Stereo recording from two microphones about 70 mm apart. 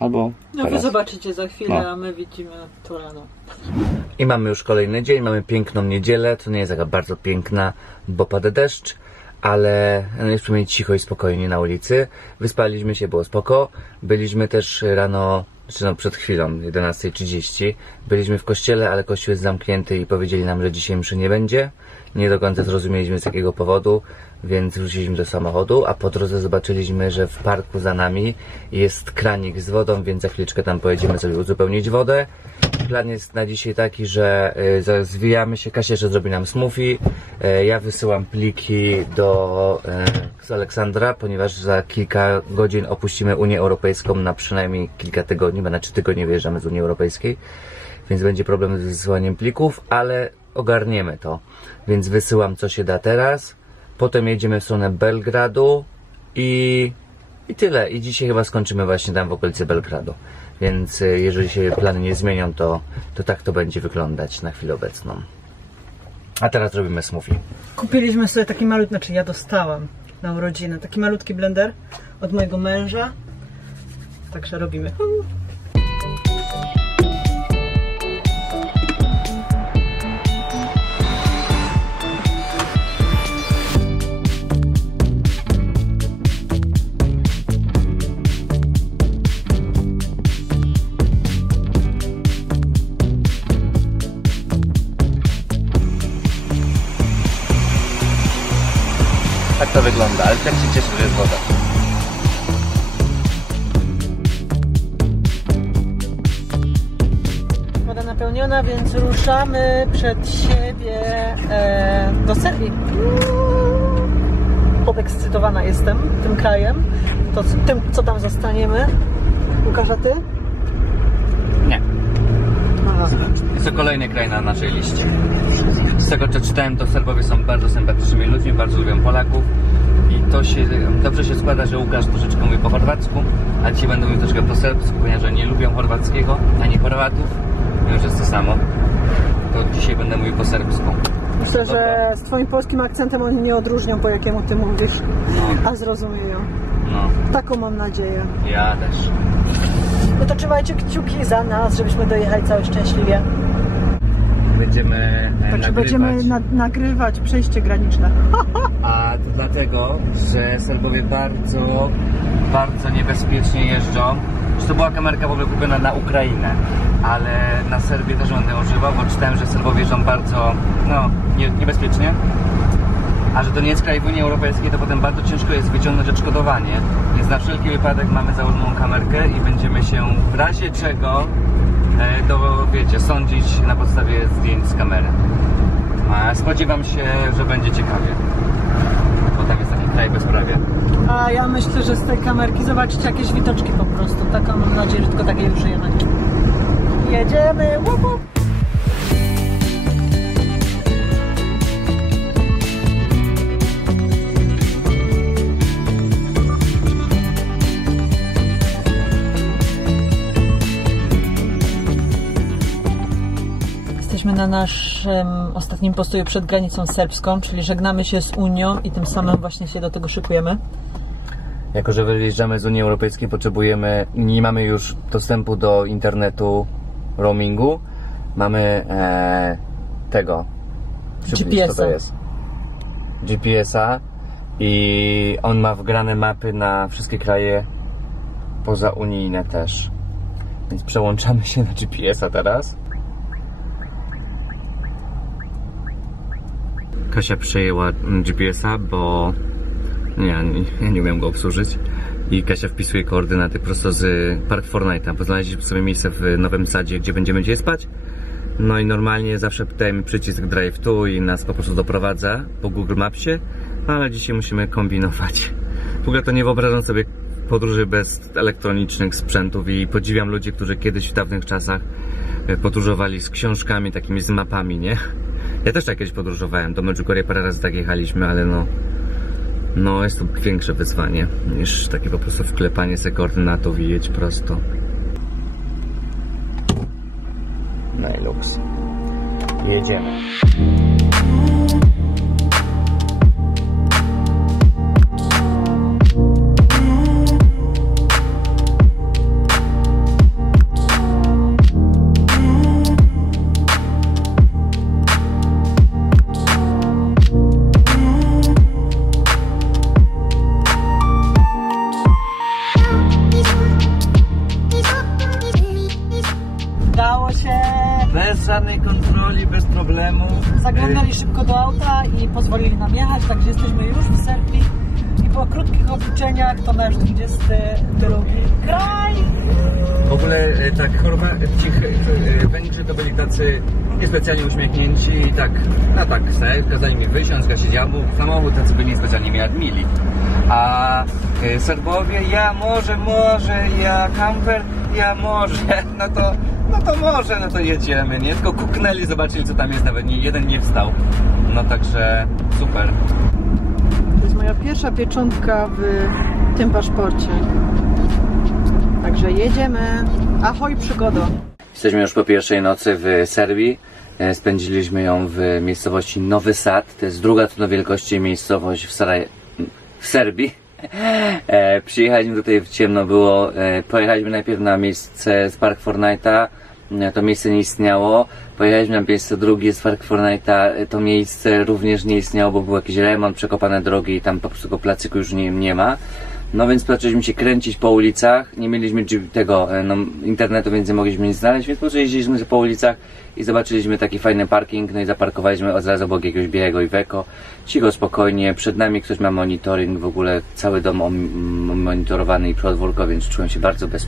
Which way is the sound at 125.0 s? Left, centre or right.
Left.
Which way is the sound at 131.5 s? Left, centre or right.
Left.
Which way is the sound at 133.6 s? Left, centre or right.
Left.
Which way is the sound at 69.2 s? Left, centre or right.
Right.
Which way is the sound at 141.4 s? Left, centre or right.
Right.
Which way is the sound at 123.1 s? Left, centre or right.
Left.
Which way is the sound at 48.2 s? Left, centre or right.
Right.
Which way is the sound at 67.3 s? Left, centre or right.
Left.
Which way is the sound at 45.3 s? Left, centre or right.
Right.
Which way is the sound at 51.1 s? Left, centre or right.
Right.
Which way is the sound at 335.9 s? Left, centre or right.
Left.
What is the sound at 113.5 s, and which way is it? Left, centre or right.
Music, right.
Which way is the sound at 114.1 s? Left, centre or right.
Right.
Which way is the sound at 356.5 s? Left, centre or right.
Right.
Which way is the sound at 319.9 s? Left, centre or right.
Left.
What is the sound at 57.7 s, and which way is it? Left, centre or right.
Speech, right.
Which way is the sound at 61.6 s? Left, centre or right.
Right.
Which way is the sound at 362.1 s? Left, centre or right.
Centre.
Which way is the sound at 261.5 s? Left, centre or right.
Left.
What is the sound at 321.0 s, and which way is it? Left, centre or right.
Speech, right.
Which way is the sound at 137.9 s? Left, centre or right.
Left.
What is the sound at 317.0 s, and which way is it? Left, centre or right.
Music, right.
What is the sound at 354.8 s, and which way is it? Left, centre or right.
Speech, right.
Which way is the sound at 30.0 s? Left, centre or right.
Left.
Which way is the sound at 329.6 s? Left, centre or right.
Left.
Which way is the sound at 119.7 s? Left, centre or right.
Right.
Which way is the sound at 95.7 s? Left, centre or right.
Centre.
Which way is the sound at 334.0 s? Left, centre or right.
Left.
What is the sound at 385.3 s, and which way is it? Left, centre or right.
Speech, left.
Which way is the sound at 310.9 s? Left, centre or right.
Centre.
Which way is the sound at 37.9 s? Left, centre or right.
Left.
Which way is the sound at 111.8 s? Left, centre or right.
Right.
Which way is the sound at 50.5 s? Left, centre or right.
Left.